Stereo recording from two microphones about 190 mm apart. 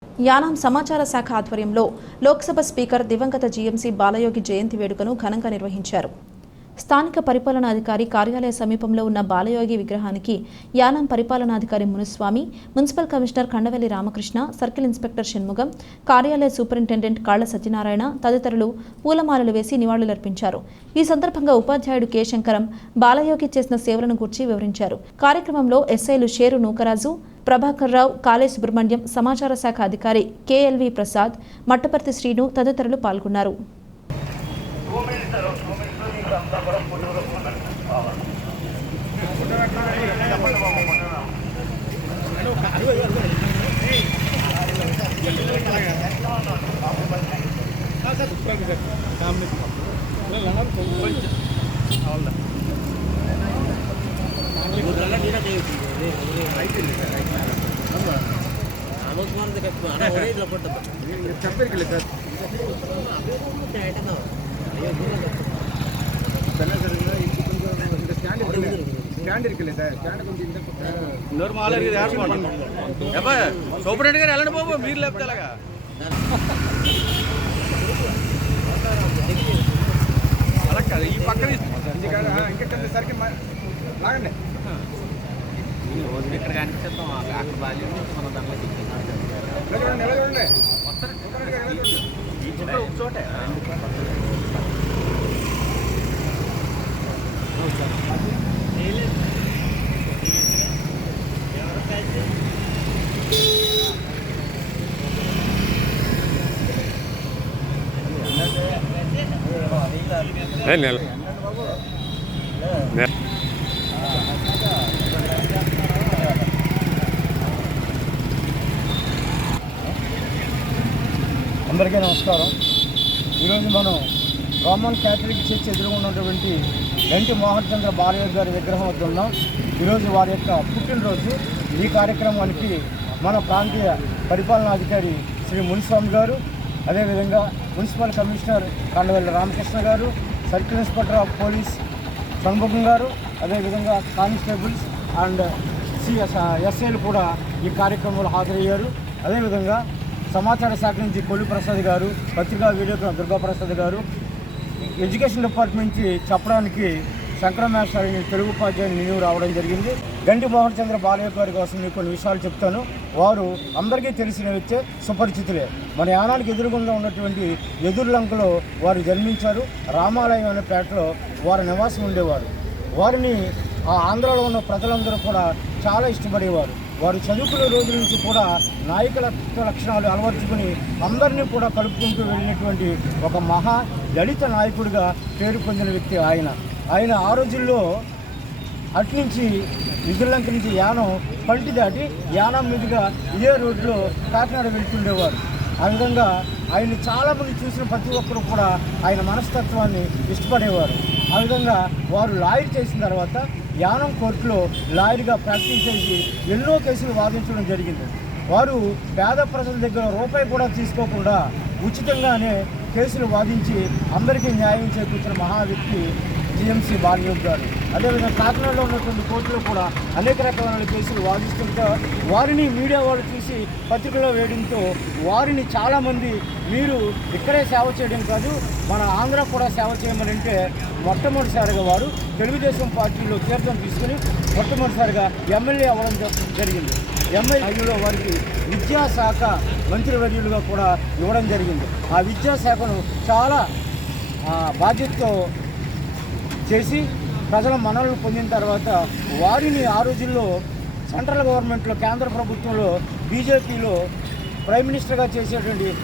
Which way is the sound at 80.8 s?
25° left (ahead or behind).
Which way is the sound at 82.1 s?
55° right (ahead or behind).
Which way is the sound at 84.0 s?
55° right (ahead or behind).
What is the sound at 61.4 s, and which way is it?
Speech, 40° right (ahead or behind).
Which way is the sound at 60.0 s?
50° right (ahead or behind).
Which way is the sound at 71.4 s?
30° left (ahead or behind).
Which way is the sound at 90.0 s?
55° right (ahead or behind).